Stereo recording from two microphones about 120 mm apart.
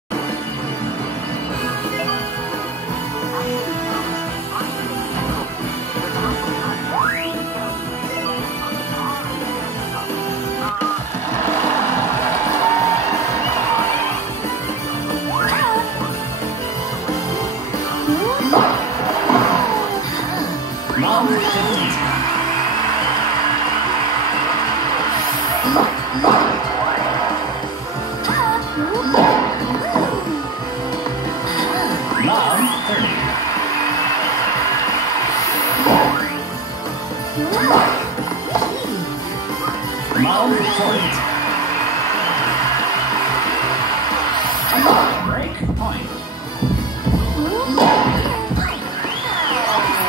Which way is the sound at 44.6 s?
30° left (ahead or behind).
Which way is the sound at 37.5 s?
25° left (ahead or behind).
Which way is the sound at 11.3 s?
20° left (ahead or behind).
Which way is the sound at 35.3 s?
30° left (ahead or behind).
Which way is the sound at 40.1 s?
30° left (ahead or behind).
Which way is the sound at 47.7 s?
35° left (ahead or behind).